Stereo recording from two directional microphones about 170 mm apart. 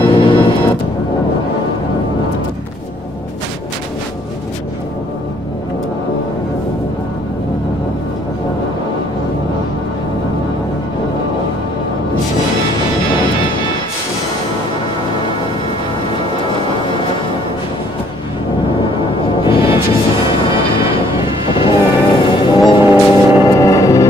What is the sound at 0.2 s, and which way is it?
Organ, 30° left (ahead or behind).